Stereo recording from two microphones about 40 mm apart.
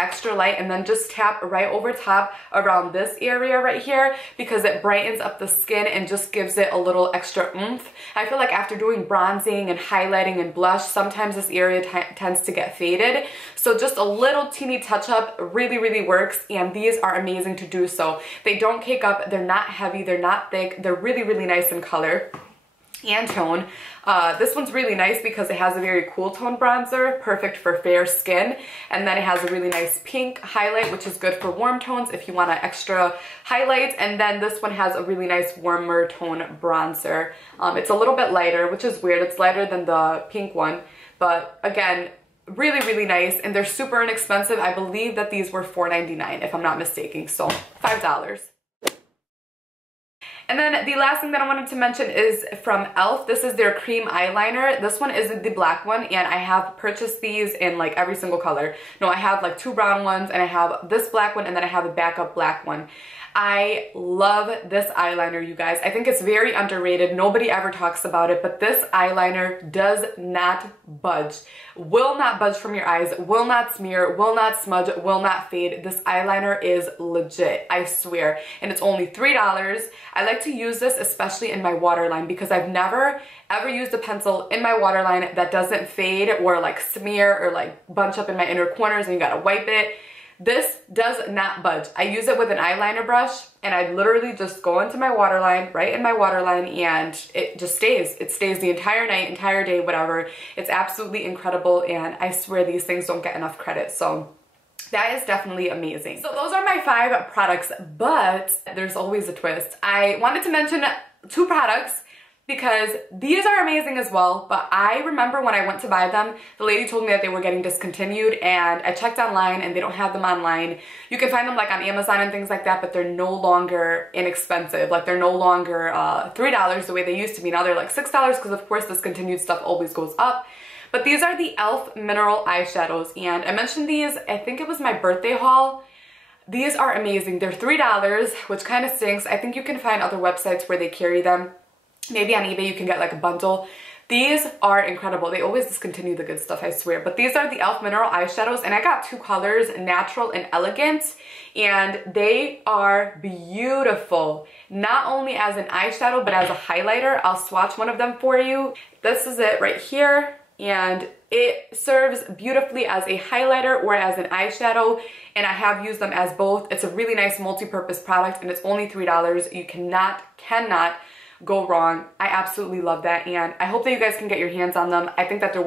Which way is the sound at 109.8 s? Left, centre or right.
Centre.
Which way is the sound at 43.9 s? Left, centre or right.
Centre.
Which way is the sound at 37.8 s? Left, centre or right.
Left.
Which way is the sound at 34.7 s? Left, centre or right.
Centre.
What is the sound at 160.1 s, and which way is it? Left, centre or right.
Speech, centre.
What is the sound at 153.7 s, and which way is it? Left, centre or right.
A woman's voice, centre.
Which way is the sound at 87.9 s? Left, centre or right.
Centre.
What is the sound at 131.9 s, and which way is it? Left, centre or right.
A woman's voice, centre.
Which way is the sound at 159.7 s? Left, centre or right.
Left.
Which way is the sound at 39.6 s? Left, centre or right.
Centre.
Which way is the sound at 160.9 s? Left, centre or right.
Left.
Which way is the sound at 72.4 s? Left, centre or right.
Centre.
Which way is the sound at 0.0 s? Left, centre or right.
Centre.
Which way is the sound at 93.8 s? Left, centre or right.
Centre.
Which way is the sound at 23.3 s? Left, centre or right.
Centre.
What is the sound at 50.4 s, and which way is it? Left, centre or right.
Speech, centre.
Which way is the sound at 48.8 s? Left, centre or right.
Centre.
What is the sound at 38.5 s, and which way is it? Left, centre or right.
Speech, centre.